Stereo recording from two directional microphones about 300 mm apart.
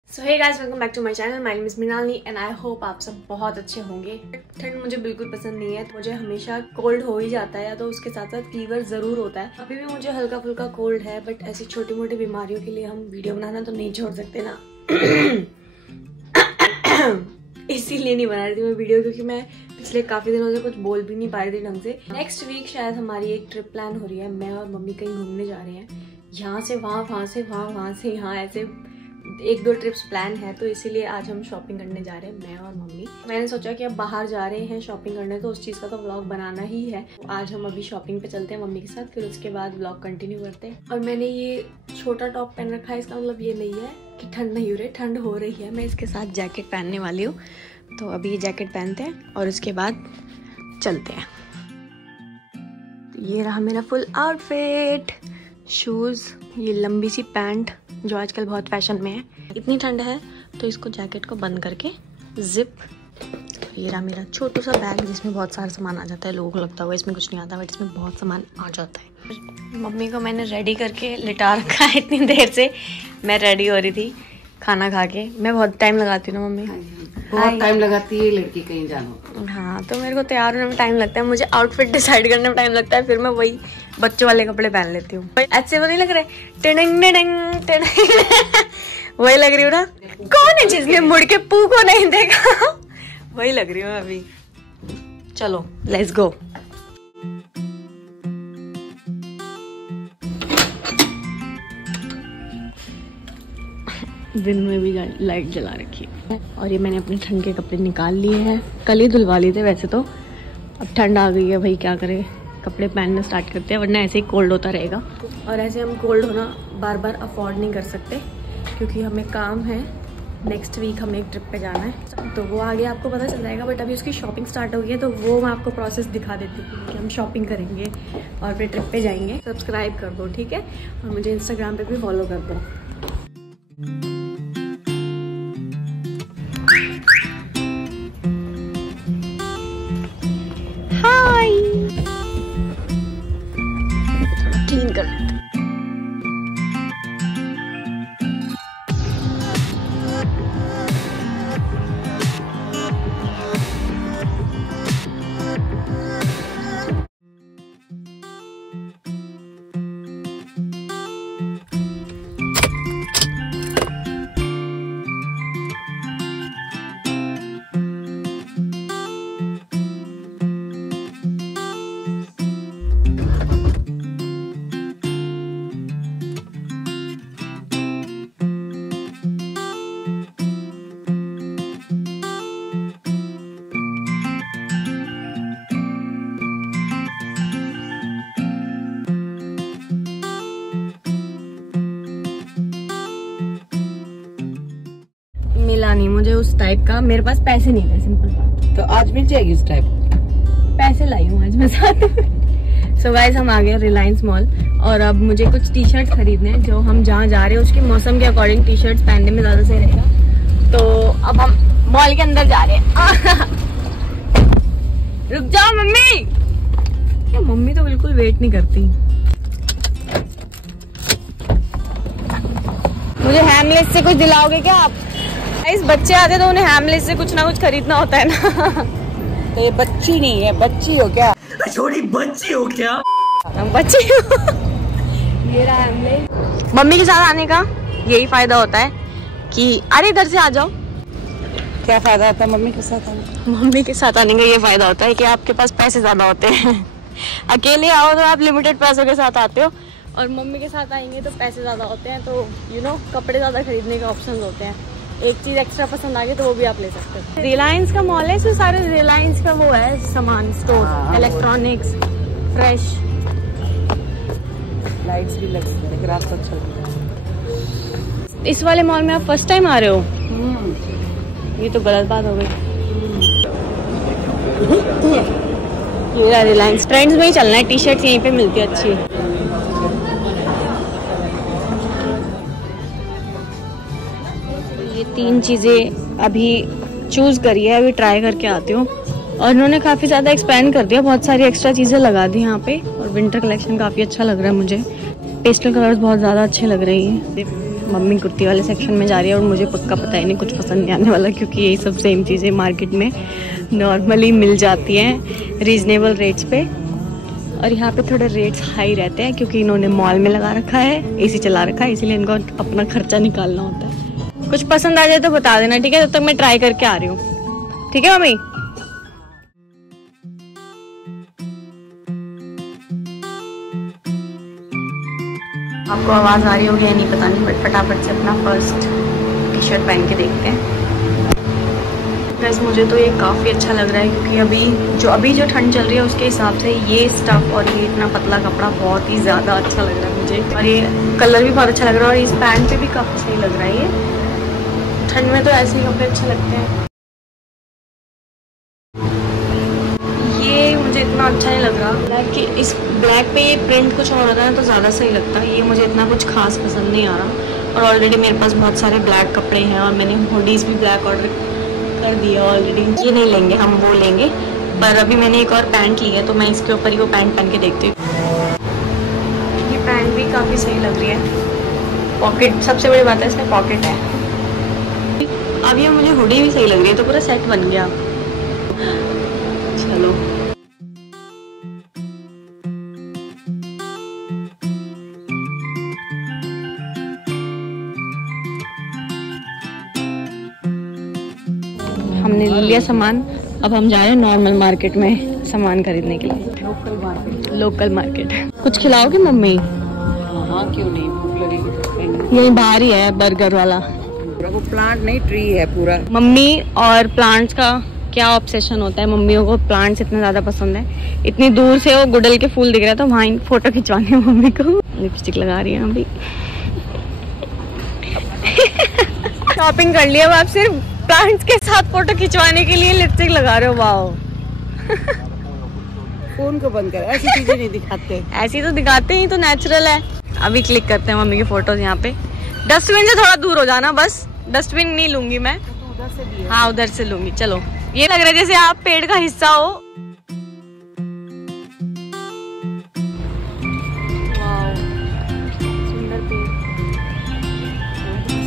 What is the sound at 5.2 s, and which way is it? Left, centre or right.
Speech, centre.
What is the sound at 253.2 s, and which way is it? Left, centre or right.
Speech, centre.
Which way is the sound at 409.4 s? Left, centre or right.
Centre.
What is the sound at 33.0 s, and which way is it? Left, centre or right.
Speech, centre.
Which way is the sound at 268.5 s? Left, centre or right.
Centre.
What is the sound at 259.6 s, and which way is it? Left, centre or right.
A woman's voice, right.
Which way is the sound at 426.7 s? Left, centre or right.
Centre.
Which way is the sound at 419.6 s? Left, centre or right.
Centre.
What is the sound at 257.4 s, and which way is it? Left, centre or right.
A woman's voice, centre.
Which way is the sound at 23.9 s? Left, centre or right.
Centre.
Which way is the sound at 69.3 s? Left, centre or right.
Centre.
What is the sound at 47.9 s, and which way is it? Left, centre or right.
Speech, centre.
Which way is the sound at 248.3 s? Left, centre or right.
Right.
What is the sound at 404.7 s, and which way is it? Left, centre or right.
Speech, right.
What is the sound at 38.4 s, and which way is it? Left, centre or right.
Speech, centre.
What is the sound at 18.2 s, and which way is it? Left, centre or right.
Speech, centre.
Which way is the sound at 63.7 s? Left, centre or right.
Centre.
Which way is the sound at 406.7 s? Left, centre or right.
Centre.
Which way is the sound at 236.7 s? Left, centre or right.
Centre.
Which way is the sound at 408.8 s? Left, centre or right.
Centre.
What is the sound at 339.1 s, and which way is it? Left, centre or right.
Speech, centre.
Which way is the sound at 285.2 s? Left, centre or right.
Centre.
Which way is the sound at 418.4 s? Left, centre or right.
Centre.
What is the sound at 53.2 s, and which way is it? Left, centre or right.
Speech, centre.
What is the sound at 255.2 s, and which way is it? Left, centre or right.
Speech, centre.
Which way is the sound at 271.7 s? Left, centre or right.
Centre.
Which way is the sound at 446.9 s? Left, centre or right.
Centre.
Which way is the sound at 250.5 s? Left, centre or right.
Centre.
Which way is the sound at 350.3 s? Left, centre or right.
Centre.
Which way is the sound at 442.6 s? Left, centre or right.
Centre.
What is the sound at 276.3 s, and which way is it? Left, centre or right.
Speech, centre.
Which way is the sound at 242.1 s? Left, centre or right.
Right.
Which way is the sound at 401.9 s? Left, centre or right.
Centre.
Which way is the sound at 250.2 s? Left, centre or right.
Right.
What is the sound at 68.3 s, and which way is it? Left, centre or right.
Speech, right.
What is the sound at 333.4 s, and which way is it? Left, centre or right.
Speech, centre.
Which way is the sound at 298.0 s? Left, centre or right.
Centre.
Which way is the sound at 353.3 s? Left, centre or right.
Right.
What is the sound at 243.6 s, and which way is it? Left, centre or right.
Speech, centre.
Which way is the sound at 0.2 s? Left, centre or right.
Centre.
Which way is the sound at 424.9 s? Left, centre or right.
Centre.